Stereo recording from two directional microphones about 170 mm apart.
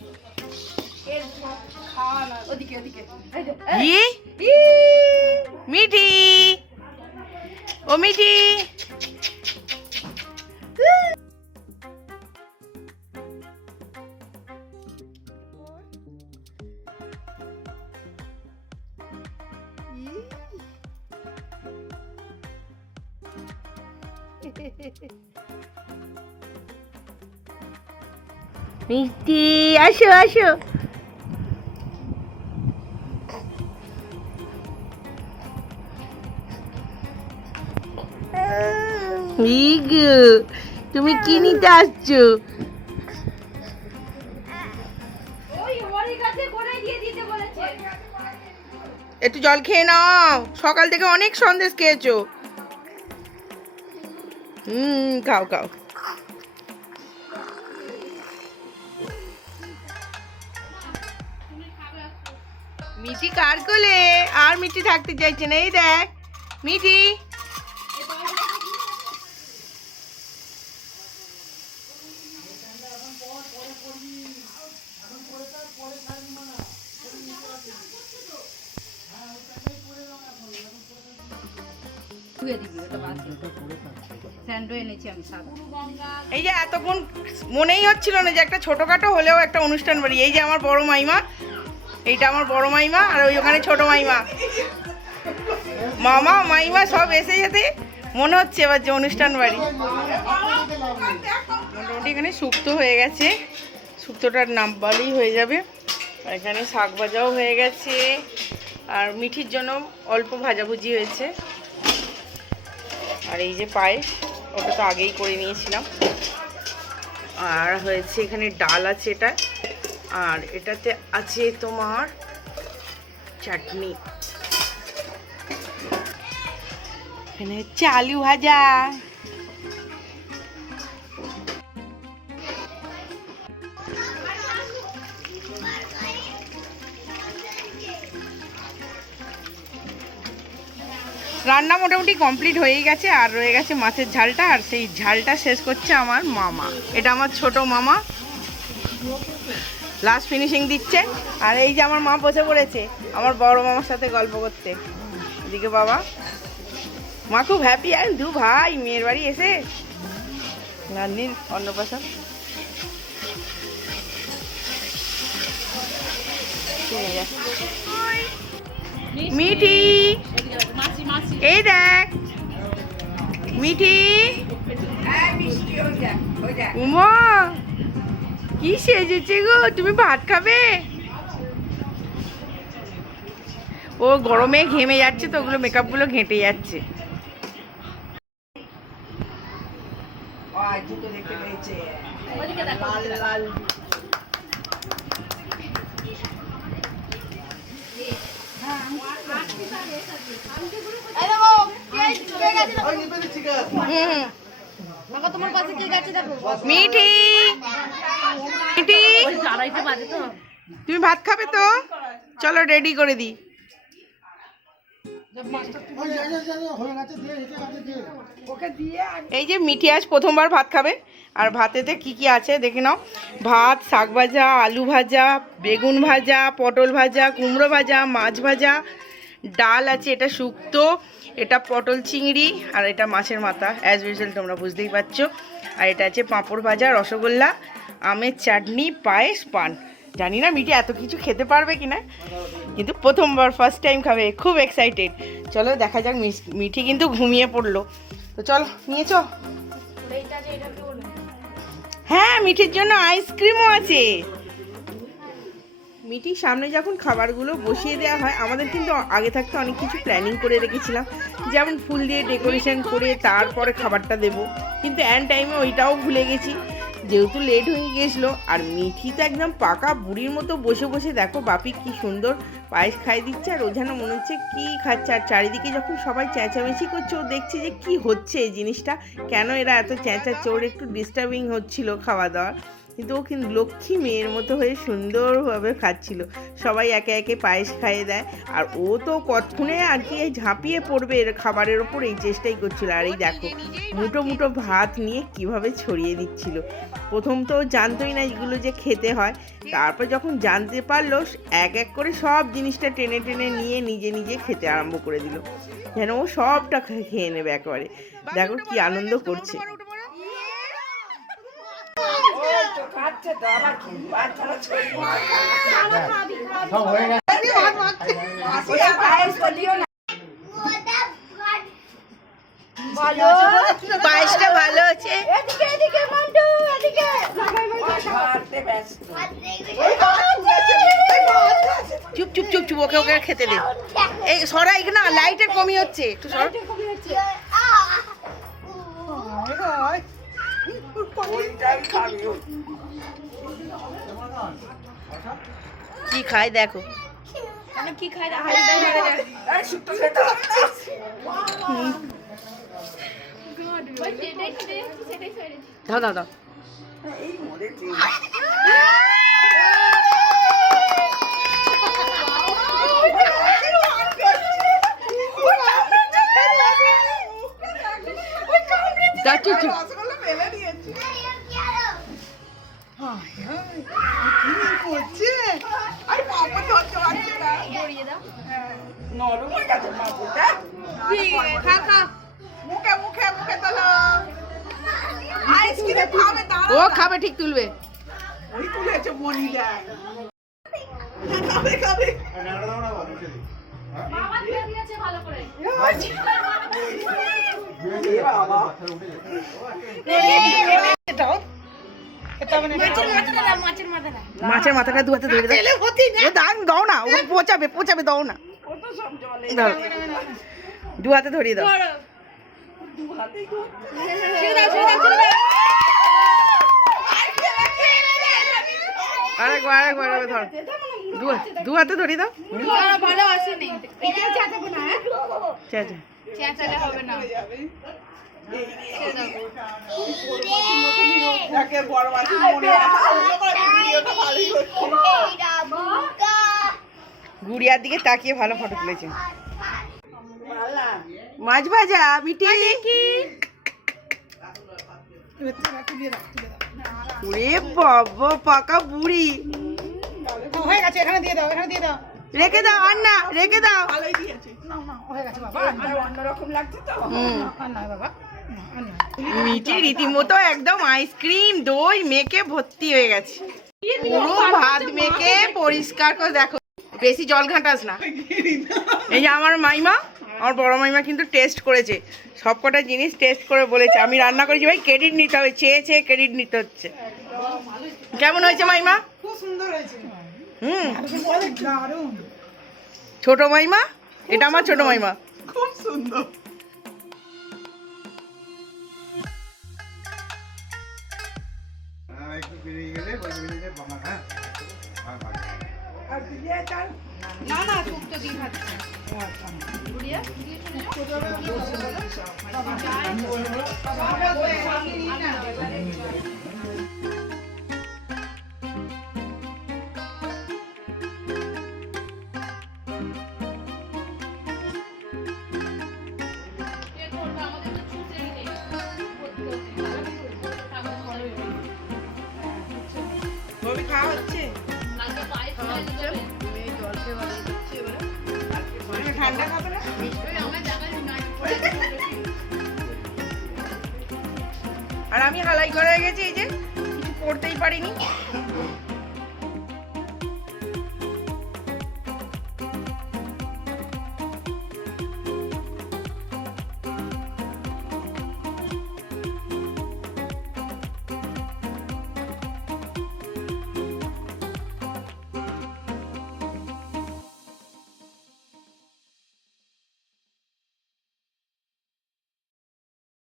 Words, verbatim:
মিঠি ও মিঠি মিষ্টি আসো আসো তুমি কি নিতে আসছো? একটু জল খেয়ে নাও, সকাল থেকে অনেক সন্দেশ খেয়েছো। হুম খাও খাও। মিঠি কার কোলে? আর মিঠি থাকতে চাইছে না। এই দেখ মিঠি এই যে এতক্ষণ মনেই হচ্ছিল না যে একটা ছোটখাটো হলেও একটা অনুষ্ঠান বাড়ি। এই যে আমার বড় মাইমা, এইটা আমার বড় মাইমা, আর ওই ওখানে ছোট মাইমা, মামা মাইমা সব এসে যেতে মনে হচ্ছে এবার যে অনুষ্ঠান বাড়ি। মোটামুটি এখানে শুক্তো হয়ে গেছে, শুক্তোটার নাম বলেই হয়ে যাবে। এখানে শাক ভাজাও হয়ে গেছে, আর মিঠির জন্য অল্প ভাজাভুজি হয়েছে। আর এই যে পায়েস, ওটা তো আগেই করে নিয়েছিলাম। আর হয়েছে এখানে ডাল আছে এটা, আর এটাতে আছে তোমার চাটনি। এখানে হচ্ছে আলু ভাজা। রান্না মোটামুটি কমপ্লিট হয়েই গেছে, আর রয়ে গেছে মাছের ঝালটা, আর সেই ঝালটা শেষ করছে আমার মামা। এটা আমার ছোট মামা লাস্ট ফিনিশিং দিচ্ছে। আর এই যে আমার মা বসে পড়েছে আমার বড় মামার সাথে গল্প করতে। এদিকে বাবা মা খুব হ্যাপি, আর দু ভাই মেয়ের বাড়ি এসে নান্নির অন্নপ্রাশন। মিঠি এই দেখ মিঠি, উমা কি সেজেছে গো, তুমি ভাত খাবে? ও গরমে ঘেমে যাচ্ছে তো ওগুলো মেকআপ গুলো ঘেঁটে যাচ্ছে। মিঠি মিঠি তুমি ভাত খাবে তো? চলো রেডি করে দি। এই যে মিঠি আজ প্রথমবার ভাত খাবে, আর ভাতেতে কি কি আছে দেখে নাও। ভাত, শাক ভাজা, আলু ভাজা, বেগুন ভাজা, পটল ভাজা, কুমড়ো ভাজা, মাছ ভাজা, ডাল আছে, এটা শুক্তো, এটা পটল চিংড়ি, আর এটা মাছের মাথা অ্যাজ ইউজুয়াল তোমরা বুঝতেই পারছো। আর এটা আছে পাঁপড় ভাজা, রসগোল্লা, আমের চাটনি, পায়েস, পান। জানি না মিঠি এত কিছু খেতে পারবে কিনা, কিন্তু প্রথমবার ফার্স্ট টাইম খাবে, খুব এক্সাইটেড। চলো দেখা যাক। মিঠি কিন্তু ঘুমিয়ে পড়লো, তো চলো নিয়েছো। হ্যাঁ মিঠির জন্য আইসক্রিমও আছে। মিঠির সামনে যখন খাবারগুলো বসিয়ে দেওয়া হয়, আমাদের কিন্তু আগে থাকতে অনেক কিছু প্ল্যানিং করে রেখেছিলাম, যেমন ফুল দিয়ে ডেকোরেশন করে তারপরে খাবারটা দেব, কিন্তু অ্যান টাইমে ওইটাও ভুলে গেছি, যেহেতু লেট হয়ে গেছিলো। আর মিঠি তো একদম পাকা বুড়ির মতো বসে বসে দেখো বাপি কি সুন্দর পায়েস খাই দিচ্ছে, আর ও যেন মনে হচ্ছে কী খাচ্ছে। আর চারিদিকে যখন সবাই চেঁচামেচি করছে, ও দেখছে যে কি হচ্ছে এই জিনিসটা, কেন এরা এত চেঁচাচ্ছে, ওর একটু ডিস্টার্বিং হচ্ছিল খাওয়া দাওয়া। কিন্তু ও কিন্তু লক্ষ্মী মেয়ের মতো হয়ে সুন্দরভাবে খাচ্ছিল। সবাই একে একে পায়েস খাইয়ে দেয়, আর ও তো কতক্ষণে আর কি ঝাঁপিয়ে পড়বে এর খাবারের ওপর, এই চেষ্টাই করছিল। আর এই দেখো মুঠো মুঠো ভাত নিয়ে কিভাবে ছড়িয়ে দিচ্ছিল। প্রথম তো জানতোই না এগুলো যে খেতে হয়, তারপর যখন জানতে পারলো এক এক করে সব জিনিসটা টেনে টেনে নিয়ে নিজে নিজে খেতে আরম্ভ করে দিল, যেন ও সবটা খেয়ে নেবে একেবারে। দেখো কি আনন্দ করছে। পায়েসটা ভালো আছে। চুপ চুপ চুপ চুপ, ওকে ওকে খেতে দে। এই সরা এখানে লাইটের কমি হচ্ছে, একটু সরা। কি খায় দেখো, কি খায় দাও দাও দাও। ও খাবে, ঠিক তুলবে। ওই তুলেছে মনিদা। খাবে খাবে। বাবা দিয়ে দিয়েছে ভালো করে। এ বাবা। এটাও এটা মানে মাছের মাথা না। মাছের মাথাটা দু হাতে ধরে দাও। ও দান দাও না, ও পচাবে পচাবে, দাও না। ও তো সব জলে। দু হাতে ধরিয়ে দাও। দু হাতেই ধরতে। ছেড়ে দাও, ছেড়ে দাও, ছেড়ে দাও। আরেকবার আরেকবার ধর, দু হাতে ধরি দাও। ভালো আসেনি, এটা চাটাবে না। হ্যাঁ চাটা চাটালে হবে না। ছেড়ে দাও। যাকে বড়বাজি মনে আছে ভিডিওটা ভালোই হচ্ছে। এইটা বুকা গুড়িয়ার দিকে তাকিয়ে ভালো ফটো তুলেছে। মাছ ভাজা বিটি দেখি। ওরে বাবা, পাকা বুড়ি হয়ে গেছে। এখানে দিয়ে দাও, এখানে দিয়ে দাও, রেখে দাও। আর না, রেখে দাও। ভালোই দিয়েছে। না না হয়ে গেছে বাবা, অন্যরকম লাগছে তো। হুম আর না বাবা, মিটি রীতিমতো একদম আইসক্রিম দই মেখে ভর্তি হয়ে গেছে। পুরো ভাত মেখে পরিষ্কার করে দেখো, বেশি জল ঘাটাস না। এই যে আমার মাইমা, আমার বড় মাইমা কিন্তু টেস্ট করেছে, সবকটা জিনিস টেস্ট করে বলেছে। আমি রান্না করেছি ভাই, ক্রেডিট নিতে হবে, চেয়ে চেয়ে ক্রেডিট নিতে হচ্ছে। কেমন হয়েছে মাইমা? খুব সুন্দর হয়েছে। হুম ছোট মাইমা, এটা আমার ছোট মাইমা, খুব সুন্দর। না না শুক্তো দিন হাতে গুড়িয়া খাওয়া হচ্ছে। ঠান্ডা খাবে না? আর আমি হালাই করে গেছি, এই যে কিছু করতেই পারিনি।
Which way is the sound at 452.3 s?
20° right (ahead or behind).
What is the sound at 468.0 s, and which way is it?
Speech, 80° right.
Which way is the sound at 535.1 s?
10° left (ahead or behind).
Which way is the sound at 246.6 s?
10° right (ahead or behind).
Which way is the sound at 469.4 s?
10° right (ahead or behind).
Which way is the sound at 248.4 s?
20° right (ahead or behind).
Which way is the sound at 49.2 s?
Centre (ahead or behind).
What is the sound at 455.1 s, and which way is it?
A woman's voice, 30° right (ahead or behind).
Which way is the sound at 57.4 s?
Centre (ahead or behind).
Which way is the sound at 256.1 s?
15° left (ahead or behind).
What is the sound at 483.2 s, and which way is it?
Speech, 20° right (ahead or behind).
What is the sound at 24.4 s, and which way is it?
A woman's voice, 5° right (ahead or behind).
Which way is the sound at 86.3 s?
Centre (ahead or behind).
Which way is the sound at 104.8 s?
15° right (ahead or behind).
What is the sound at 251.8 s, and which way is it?
A woman's voice, 10° right (ahead or behind).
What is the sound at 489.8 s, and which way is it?
Percussion, centre (ahead or behind).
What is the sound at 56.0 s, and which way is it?
Music, 15° right (ahead or behind).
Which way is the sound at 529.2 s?
35° left (ahead or behind).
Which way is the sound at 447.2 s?
20° right (ahead or behind).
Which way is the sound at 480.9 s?
60° right (ahead or behind).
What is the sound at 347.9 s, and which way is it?
A woman's voice, 35° left (ahead or behind).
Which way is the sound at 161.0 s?
10° left (ahead or behind).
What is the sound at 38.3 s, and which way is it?
Baby cry, centre (ahead or behind).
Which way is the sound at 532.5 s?
Centre (ahead or behind).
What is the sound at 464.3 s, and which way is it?
A woman's voice, 5° left (ahead or behind).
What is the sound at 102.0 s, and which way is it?
Speech, 5° right (ahead or behind).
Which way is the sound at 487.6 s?
Centre (ahead or behind).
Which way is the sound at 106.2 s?
Centre (ahead or behind).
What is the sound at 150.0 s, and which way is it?
Speech, 5° left (ahead or behind).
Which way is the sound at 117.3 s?
Centre (ahead or behind).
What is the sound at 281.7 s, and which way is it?
Speech, 10° left (ahead or behind).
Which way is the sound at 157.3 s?
10° left (ahead or behind).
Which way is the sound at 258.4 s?
5° left (ahead or behind).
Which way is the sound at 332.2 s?
Centre (ahead or behind).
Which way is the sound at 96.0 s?
Centre (ahead or behind).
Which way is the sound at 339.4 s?
10° left (ahead or behind).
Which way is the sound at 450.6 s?
70° right (ahead or behind).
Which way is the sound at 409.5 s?
15° right (ahead or behind).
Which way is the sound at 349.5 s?
35° right (ahead or behind).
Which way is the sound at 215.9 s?
20° right (ahead or behind).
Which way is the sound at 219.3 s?
5° right (ahead or behind).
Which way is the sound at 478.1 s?
5° right (ahead or behind).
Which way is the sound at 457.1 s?
25° right (ahead or behind).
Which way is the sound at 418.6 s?
60° left (ahead or behind).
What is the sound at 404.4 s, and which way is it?
Speech, 10° right (ahead or behind).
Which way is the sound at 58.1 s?
20° right (ahead or behind).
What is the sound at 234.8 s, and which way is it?
A woman's voice, centre (ahead or behind).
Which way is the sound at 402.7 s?
55° right (ahead or behind).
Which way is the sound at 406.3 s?
15° right (ahead or behind).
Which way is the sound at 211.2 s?
Centre (ahead or behind).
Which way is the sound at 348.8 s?
60° right (ahead or behind).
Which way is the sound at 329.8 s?
25° left (ahead or behind).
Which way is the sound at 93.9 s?
Centre (ahead or behind).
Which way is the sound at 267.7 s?
15° left (ahead or behind).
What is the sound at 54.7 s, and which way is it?
A woman's voice, 5° left (ahead or behind).